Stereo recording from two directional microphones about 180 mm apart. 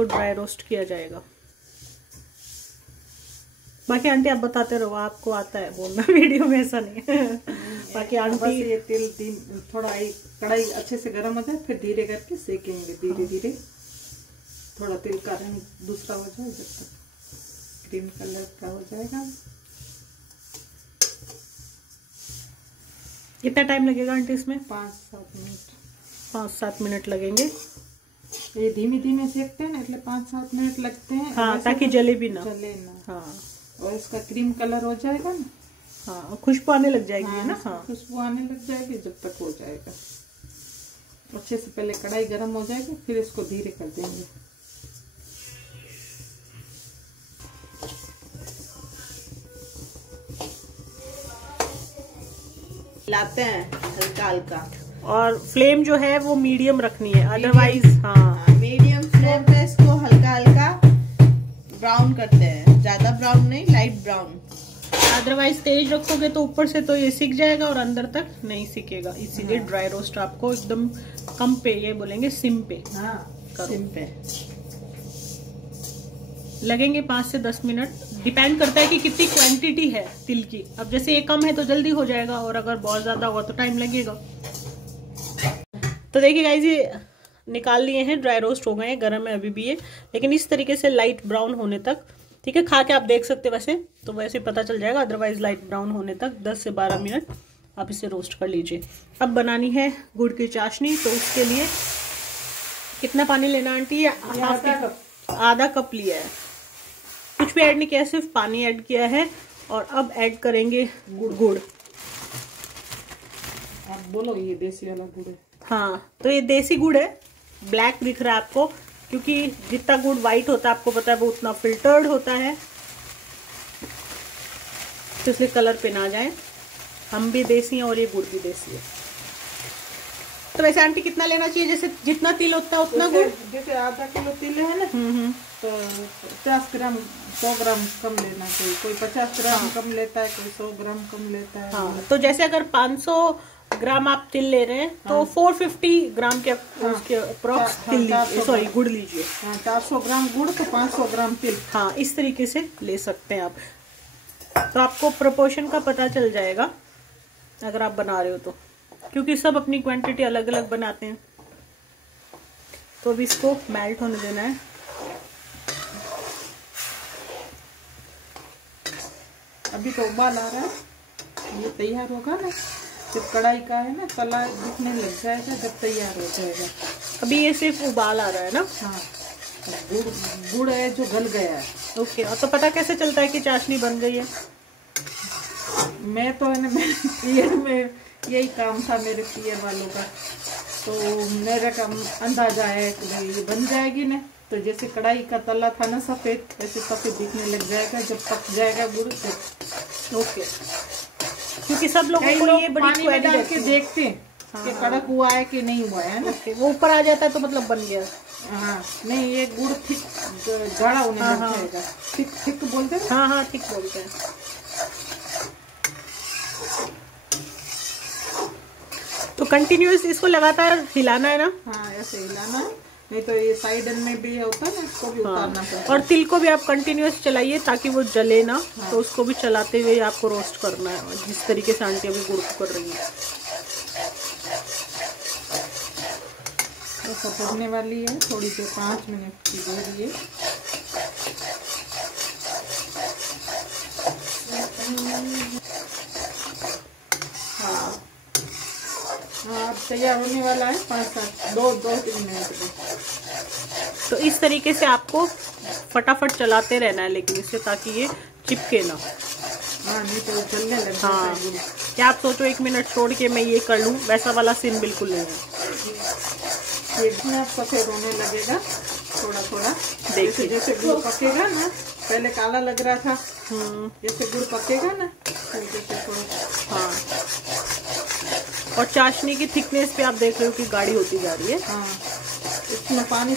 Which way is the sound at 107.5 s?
10° right (ahead or behind).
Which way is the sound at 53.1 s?
35° right (ahead or behind).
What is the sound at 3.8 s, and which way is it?
Speech, 15° right (ahead or behind).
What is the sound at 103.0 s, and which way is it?
Speech, 15° right (ahead or behind).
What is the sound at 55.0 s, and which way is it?
A woman's voice, 10° right (ahead or behind).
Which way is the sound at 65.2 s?
20° right (ahead or behind).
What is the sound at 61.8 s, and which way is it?
Music, 60° right (ahead or behind).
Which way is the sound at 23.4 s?
10° right (ahead or behind).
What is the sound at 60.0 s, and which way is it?
Music, 35° right (ahead or behind).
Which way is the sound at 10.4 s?
35° right (ahead or behind).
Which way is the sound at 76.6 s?
15° right (ahead or behind).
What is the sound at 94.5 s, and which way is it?
Speech, centre (ahead or behind).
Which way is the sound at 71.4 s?
15° right (ahead or behind).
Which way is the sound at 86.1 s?
5° right (ahead or behind).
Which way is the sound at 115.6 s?
15° right (ahead or behind).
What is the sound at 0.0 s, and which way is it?
Speech, 10° right (ahead or behind).